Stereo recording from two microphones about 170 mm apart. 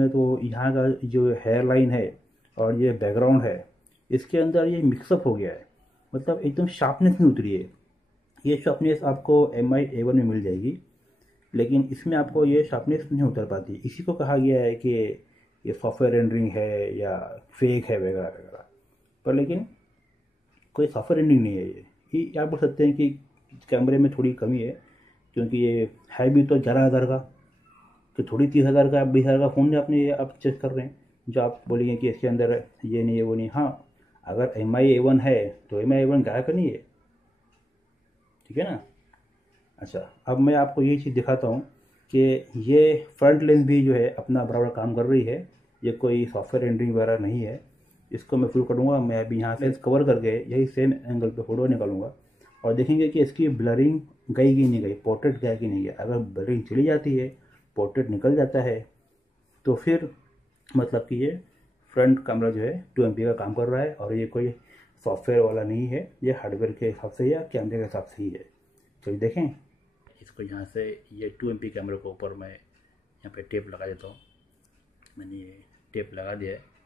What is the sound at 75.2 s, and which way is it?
Speech, 55° left (ahead or behind).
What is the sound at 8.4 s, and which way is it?
Speech, 20° left (ahead or behind).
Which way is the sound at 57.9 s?
15° left (ahead or behind).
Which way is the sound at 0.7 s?
5° left (ahead or behind).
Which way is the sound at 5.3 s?
50° left (ahead or behind).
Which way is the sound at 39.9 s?
20° left (ahead or behind).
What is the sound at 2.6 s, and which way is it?
Speech, 15° left (ahead or behind).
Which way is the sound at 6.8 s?
25° left (ahead or behind).